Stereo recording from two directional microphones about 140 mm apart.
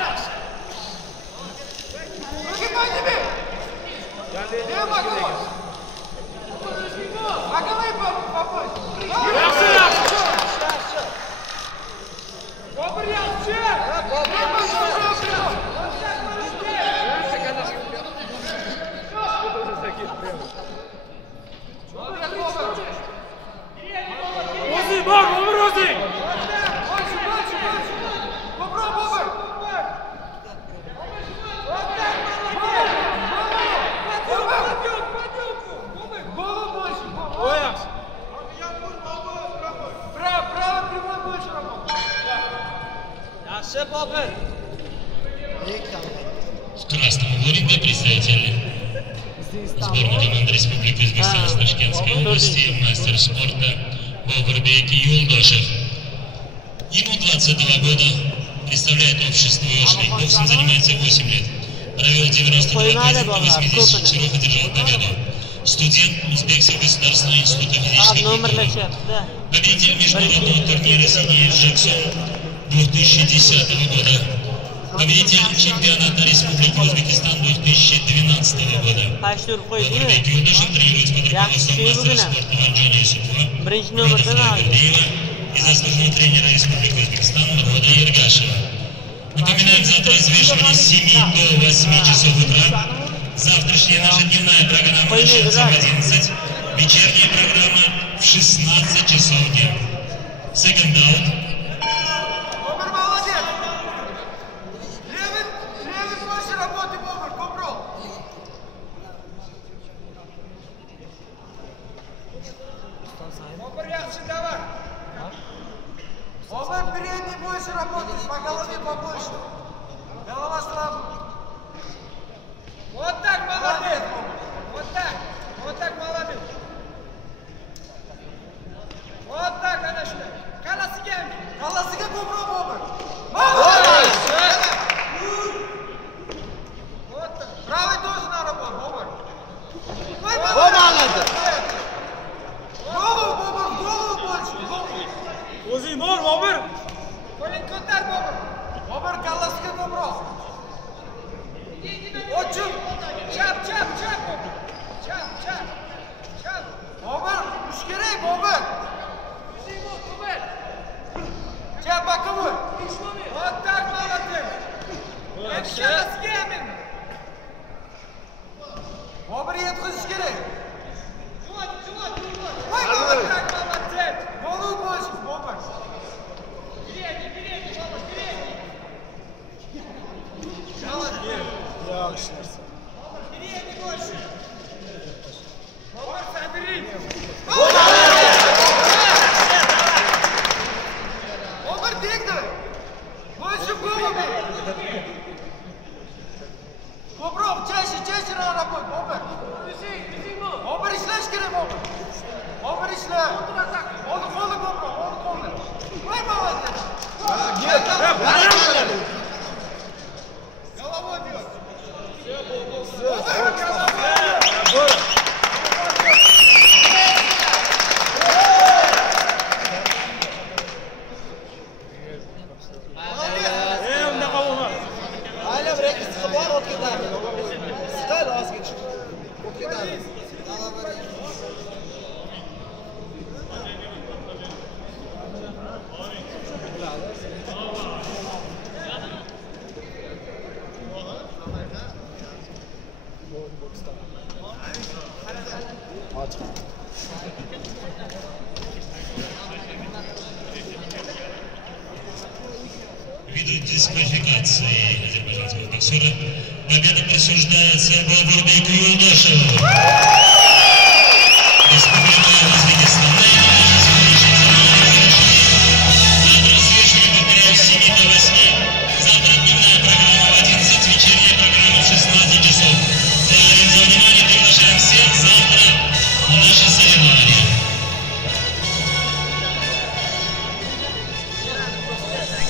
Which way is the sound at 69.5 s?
5° left (ahead or behind).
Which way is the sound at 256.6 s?
20° right (ahead or behind).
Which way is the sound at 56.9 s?
5° left (ahead or behind).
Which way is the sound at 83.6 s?
25° left (ahead or behind).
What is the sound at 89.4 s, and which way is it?
A man's voice, 10° left (ahead or behind).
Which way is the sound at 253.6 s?
20° right (ahead or behind).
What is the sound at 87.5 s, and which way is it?
A man's voice, 10° left (ahead or behind).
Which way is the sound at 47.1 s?
Centre (ahead or behind).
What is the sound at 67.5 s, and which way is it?
A man's voice, 5° left (ahead or behind).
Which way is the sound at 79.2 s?
25° left (ahead or behind).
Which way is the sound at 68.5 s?
25° left (ahead or behind).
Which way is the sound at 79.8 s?
10° left (ahead or behind).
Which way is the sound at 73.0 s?
10° left (ahead or behind).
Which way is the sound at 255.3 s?
20° right (ahead or behind).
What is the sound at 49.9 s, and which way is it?
A man's voice, 5° left (ahead or behind).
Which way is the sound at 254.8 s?
20° right (ahead or behind).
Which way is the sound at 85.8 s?
20° right (ahead or behind).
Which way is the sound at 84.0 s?
10° left (ahead or behind).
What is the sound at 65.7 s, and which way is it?
A man's voice, 45° right (ahead or behind).